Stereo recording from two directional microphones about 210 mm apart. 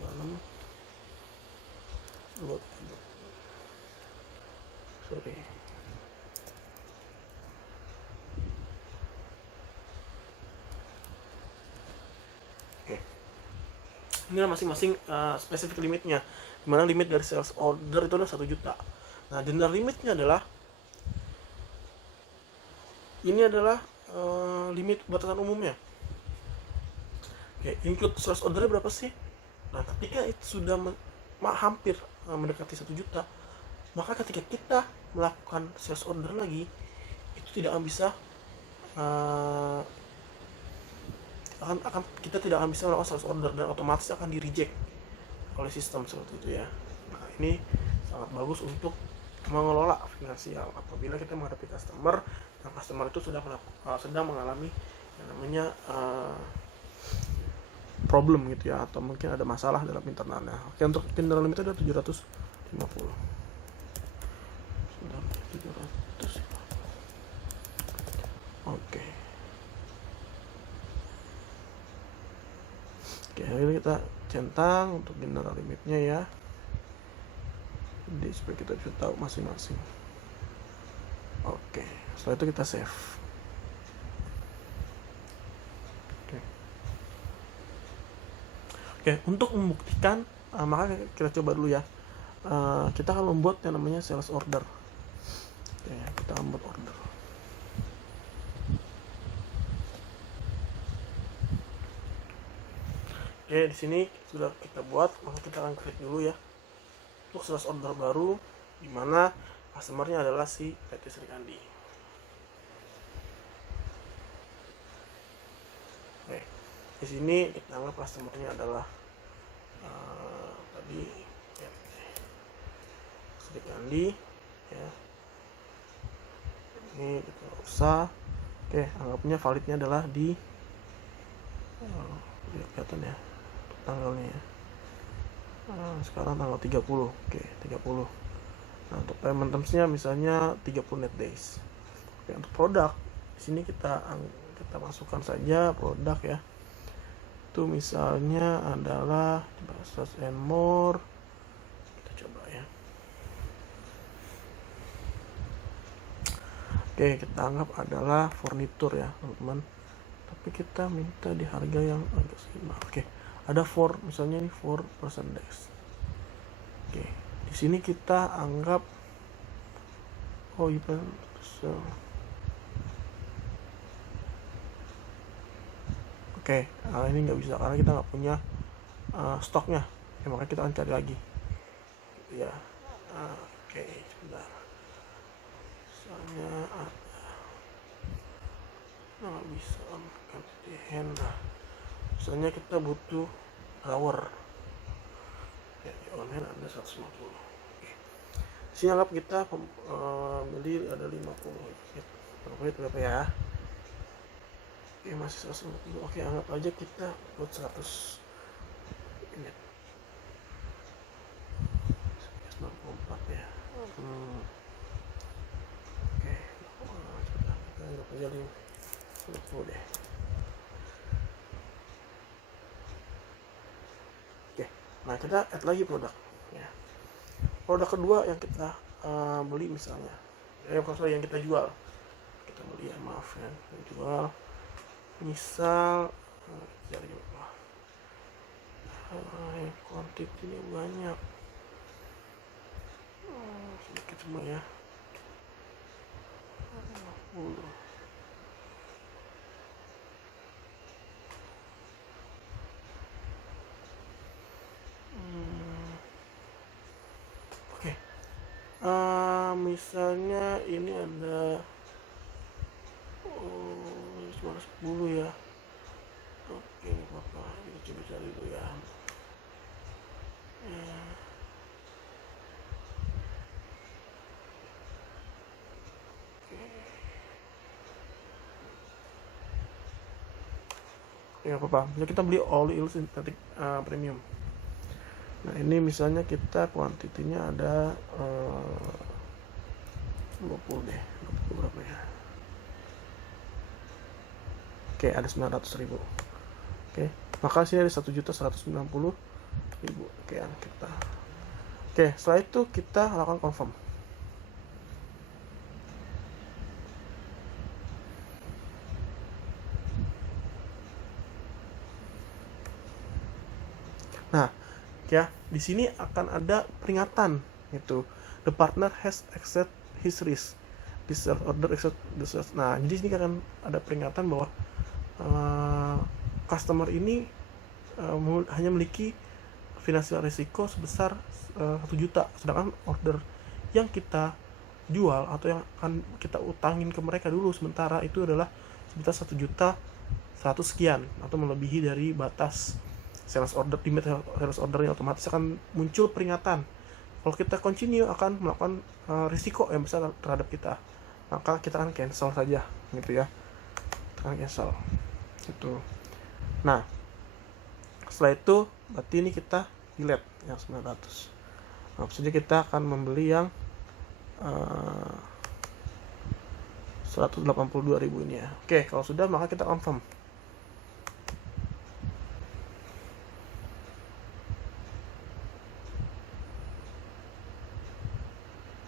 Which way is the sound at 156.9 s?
15° right (ahead or behind).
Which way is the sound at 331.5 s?
10° right (ahead or behind).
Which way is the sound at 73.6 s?
20° right (ahead or behind).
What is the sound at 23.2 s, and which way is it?
A man's voice, 20° right (ahead or behind).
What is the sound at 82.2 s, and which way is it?
Speech, 20° right (ahead or behind).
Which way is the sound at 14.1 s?
5° right (ahead or behind).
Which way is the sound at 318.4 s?
10° right (ahead or behind).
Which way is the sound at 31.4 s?
20° right (ahead or behind).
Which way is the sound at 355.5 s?
20° right (ahead or behind).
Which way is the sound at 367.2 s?
10° right (ahead or behind).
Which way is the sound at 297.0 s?
10° right (ahead or behind).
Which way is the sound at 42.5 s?
20° right (ahead or behind).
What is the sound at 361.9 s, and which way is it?
Speech, 15° right (ahead or behind).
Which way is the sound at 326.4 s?
15° right (ahead or behind).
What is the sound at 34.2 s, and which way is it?
Speech, 20° right (ahead or behind).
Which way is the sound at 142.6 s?
15° right (ahead or behind).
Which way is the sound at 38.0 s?
20° right (ahead or behind).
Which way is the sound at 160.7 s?
20° right (ahead or behind).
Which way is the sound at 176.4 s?
20° right (ahead or behind).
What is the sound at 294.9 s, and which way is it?
Speech, 10° right (ahead or behind).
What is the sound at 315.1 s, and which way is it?
Speech, 15° right (ahead or behind).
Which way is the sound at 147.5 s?
25° right (ahead or behind).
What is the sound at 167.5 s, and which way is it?
Speech, 20° right (ahead or behind).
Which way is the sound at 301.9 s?
15° right (ahead or behind).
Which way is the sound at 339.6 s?
10° right (ahead or behind).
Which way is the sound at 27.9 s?
20° right (ahead or behind).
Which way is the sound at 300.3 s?
15° right (ahead or behind).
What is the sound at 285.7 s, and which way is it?
Speech, 15° right (ahead or behind).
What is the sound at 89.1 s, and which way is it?
Speech, 10° right (ahead or behind).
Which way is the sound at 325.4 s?
10° right (ahead or behind).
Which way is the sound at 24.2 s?
20° right (ahead or behind).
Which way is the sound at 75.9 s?
20° right (ahead or behind).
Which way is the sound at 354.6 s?
15° right (ahead or behind).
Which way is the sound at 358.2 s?
20° right (ahead or behind).